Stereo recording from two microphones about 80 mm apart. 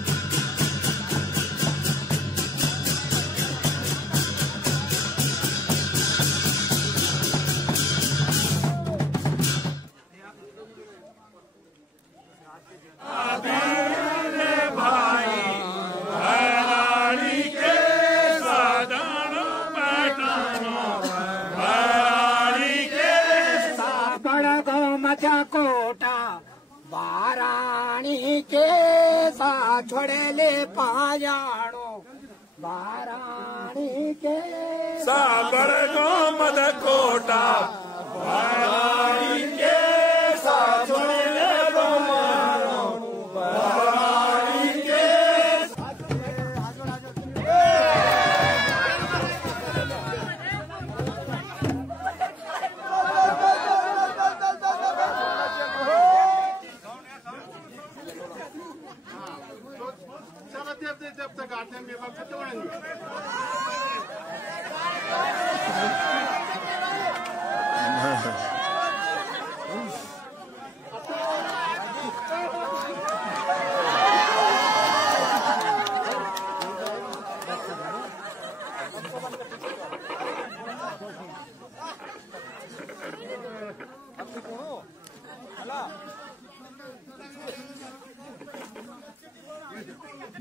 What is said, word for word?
बाराणी के साथ छोड़े ले पाजाणो बाराणी के साबर गो मद कोटा बाराणी के साथ छोड़े ले पाजाणो बाराणी के जब तक आते हैं मेरे पास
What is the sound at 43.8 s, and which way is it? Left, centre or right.
Chant, left.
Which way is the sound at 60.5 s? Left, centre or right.
Centre.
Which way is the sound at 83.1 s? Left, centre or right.
Right.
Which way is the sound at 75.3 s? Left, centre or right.
Centre.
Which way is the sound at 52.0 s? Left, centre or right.
Centre.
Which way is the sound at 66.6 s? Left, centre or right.
Right.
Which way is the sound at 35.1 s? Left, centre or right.
Left.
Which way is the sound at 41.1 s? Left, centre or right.
Left.